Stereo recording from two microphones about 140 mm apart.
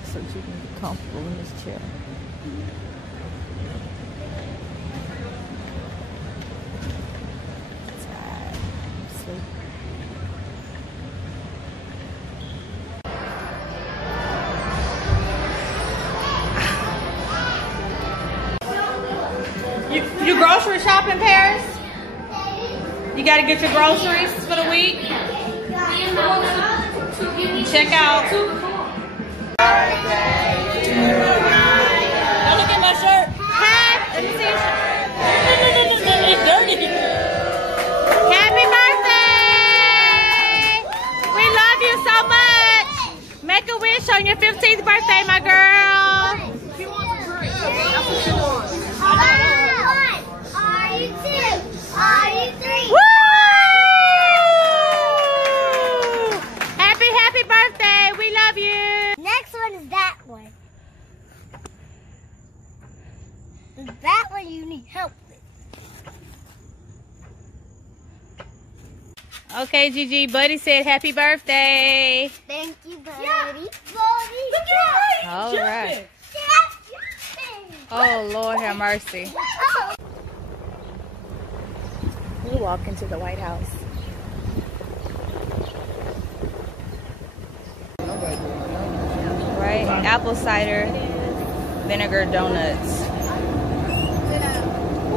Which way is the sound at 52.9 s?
5° right (ahead or behind).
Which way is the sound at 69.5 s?
5° right (ahead or behind).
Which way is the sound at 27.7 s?
Centre (ahead or behind).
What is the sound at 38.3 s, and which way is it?
Child singing, 5° right (ahead or behind).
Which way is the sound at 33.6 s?
5° right (ahead or behind).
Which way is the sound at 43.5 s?
10° right (ahead or behind).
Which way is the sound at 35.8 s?
45° right (ahead or behind).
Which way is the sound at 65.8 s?
45° left (ahead or behind).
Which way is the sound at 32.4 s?
50° right (ahead or behind).